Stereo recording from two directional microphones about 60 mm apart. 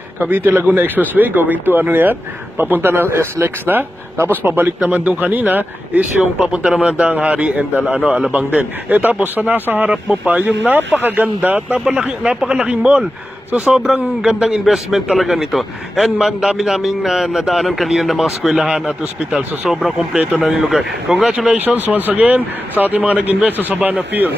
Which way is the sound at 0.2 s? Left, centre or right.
Right.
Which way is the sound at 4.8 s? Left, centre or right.
Right.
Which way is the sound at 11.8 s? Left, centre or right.
Centre.